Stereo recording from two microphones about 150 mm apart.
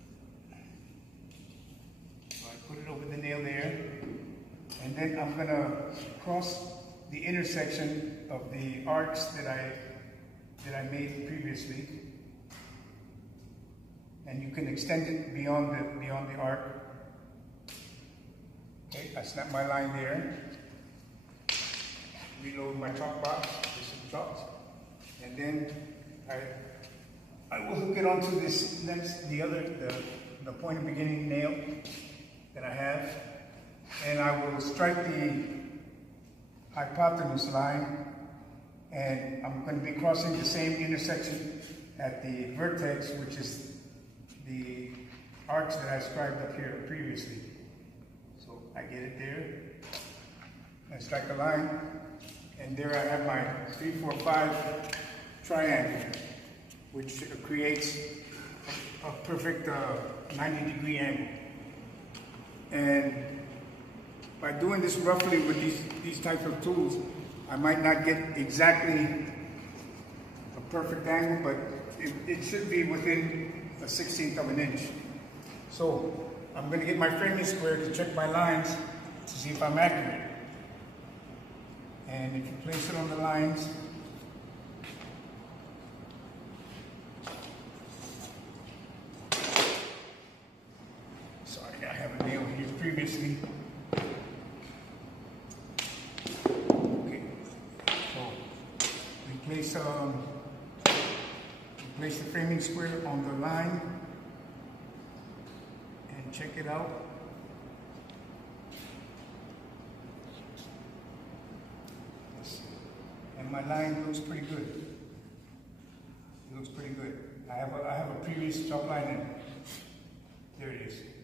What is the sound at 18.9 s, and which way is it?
A man's voice, centre (ahead or behind).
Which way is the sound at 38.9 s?
5° left (ahead or behind).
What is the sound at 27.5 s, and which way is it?
A man's voice, 20° right (ahead or behind).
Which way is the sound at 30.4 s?
10° right (ahead or behind).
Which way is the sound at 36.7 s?
5° left (ahead or behind).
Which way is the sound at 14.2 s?
5° right (ahead or behind).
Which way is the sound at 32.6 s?
5° right (ahead or behind).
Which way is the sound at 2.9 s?
Centre (ahead or behind).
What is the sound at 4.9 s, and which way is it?
A man's voice, centre (ahead or behind).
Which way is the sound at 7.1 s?
Centre (ahead or behind).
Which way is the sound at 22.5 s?
Centre (ahead or behind).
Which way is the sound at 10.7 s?
Centre (ahead or behind).